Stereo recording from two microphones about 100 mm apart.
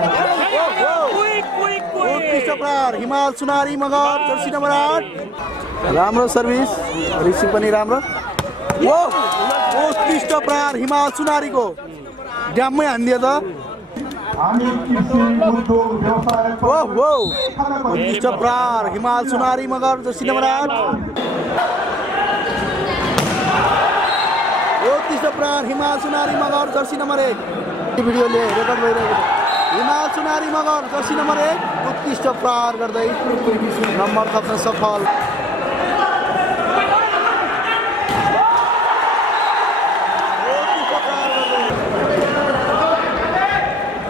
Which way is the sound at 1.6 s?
70° right (ahead or behind).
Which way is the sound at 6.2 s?
10° left (ahead or behind).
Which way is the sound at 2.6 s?
Centre (ahead or behind).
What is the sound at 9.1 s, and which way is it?
A man's voice, 35° left (ahead or behind).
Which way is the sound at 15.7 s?
40° right (ahead or behind).